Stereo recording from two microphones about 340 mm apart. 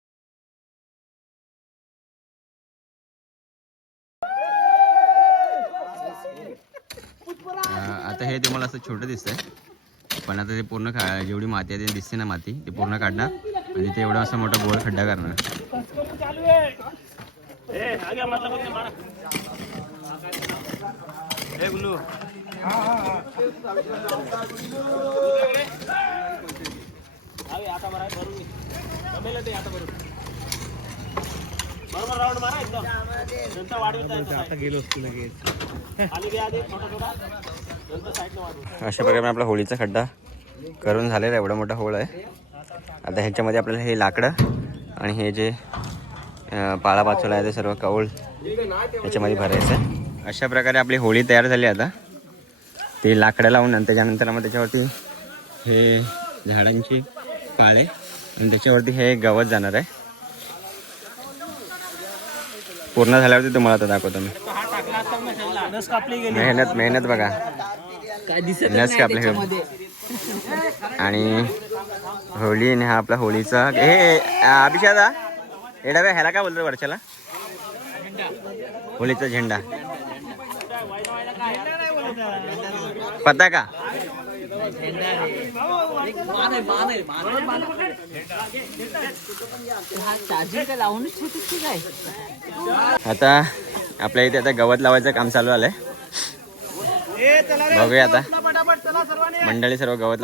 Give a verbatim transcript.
आता हे तुम्हाला असं छोटं दिसतंय, पण आता ते पूर्ण खा जेवढी माती आहे ते दिसते ना माती ते पूर्ण काढणार आणि ते एवढा असा मोठा गोल खड्डा करणार. बरोबर राऊंड मारा एकदम नंतर वाढवता आता गेलो असतो लगेच खाली घ्या आधी थोडा थोडा नंतर साईडला वाढवू. अशा प्रकारे आपला होळीचा खड्डा करून झालेला एवढा मोठा होळ आहे. आता ह्याच्यामध्ये आपल्याला हे लाकडं आणि हे जे पाळा पाचोला आहे ते सर्व कौल ह्याच्यामध्ये भरायचं आहे. अशा प्रकारे आपली होळी तयार झाली. आता ते लाकडं लावून आणि त्याच्यानंतर मग त्याच्यावरती हे झाडांची पाळे आणि त्याच्यावरती हे गवत जाणार आहे. पूर्ण झाल्यावरती तुम्हाला आता दाखवतो मी. मेहनत मेहनत बघा नस कापले आणि होळी आणि हा आपला होळीचा हे अभिषादा हे डाव्या ह्याला काय बोलतो वर्षाला होळीचा झेंडा पताका आता आपल्या इथे आता गवत लावायचं काम चालू आलंय. बघूया आता मंडळी सर्व गवत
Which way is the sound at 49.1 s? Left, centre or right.
Centre.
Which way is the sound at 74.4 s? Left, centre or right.
Centre.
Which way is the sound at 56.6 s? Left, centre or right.
Centre.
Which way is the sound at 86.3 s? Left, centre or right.
Centre.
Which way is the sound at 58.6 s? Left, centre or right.
Centre.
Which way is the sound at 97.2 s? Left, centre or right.
Right.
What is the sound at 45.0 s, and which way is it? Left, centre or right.
Speech, centre.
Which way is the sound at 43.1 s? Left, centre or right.
Centre.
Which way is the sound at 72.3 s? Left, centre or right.
Centre.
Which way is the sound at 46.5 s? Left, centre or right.
Centre.